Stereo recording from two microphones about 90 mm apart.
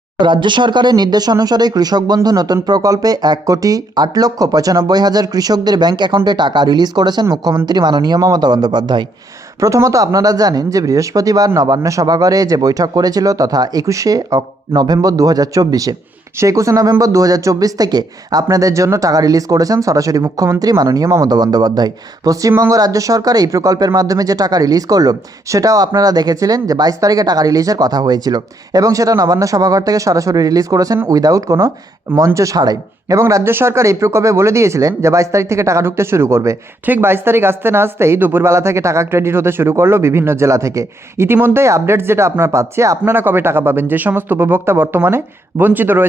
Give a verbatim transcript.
রাজ্য সরকারের নির্দেশানুসারে কৃষক বন্ধু নতুন প্রকল্পে এক কোটি আট লক্ষ পঁচানব্বই হাজার কৃষকদের ব্যাংক অ্যাকাউন্টে টাকা রিলিজ করেছেন মুখ্যমন্ত্রী মাননীয় মমতা বন্দ্যোপাধ্যায়। প্রথমত আপনারা জানেন যে বৃহস্পতিবার নবান্ন সভাঘরে যে বৈঠক করেছিল তথা একুশে নভেম্বর দু হাজার চব্বিশে সে একুশে নভেম্বর দু হাজার চব্বিশ থেকে আপনাদের জন্য টাকা রিলিজ করেছেন সরাসরি মুখ্যমন্ত্রী মাননীয় মমতা বন্দ্যোপাধ্যায়। পশ্চিমবঙ্গ রাজ্য সরকার এই প্রকল্পের মাধ্যমে যে টাকা রিলিজ করলো সেটাও আপনারা দেখেছিলেন যে বাইশ তারিখে টাকা রিলিজের কথা হয়েছিল এবং সেটা নবান্ন সভাঘর থেকে সরাসরি রিলিজ করেছেন উইদাউট কোনো মঞ্চ ছাড়াই। এবং রাজ্য সরকার এই প্রকল্পে বলে দিয়েছিলেন যে বাইশ তারিখ থেকে টাকা ঢুকতে শুরু করবে। ঠিক বাইশ তারিখ আসতে না আসতেই দুপুরবেলা থেকে টাকা ক্রেডিট হতে শুরু করলো বিভিন্ন জেলা থেকে। ইতিমধ্যেই আপডেটস যেটা আপনারা পাচ্ছে, আপনারা কবে টাকা পাবেন, যে সমস্ত উপভোক্তা বর্তমানে বঞ্চিত রয়েছে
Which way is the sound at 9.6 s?
35° right (ahead or behind).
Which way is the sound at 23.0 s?
45° right (ahead or behind).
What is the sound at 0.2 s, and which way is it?
Speech, 60° right (ahead or behind).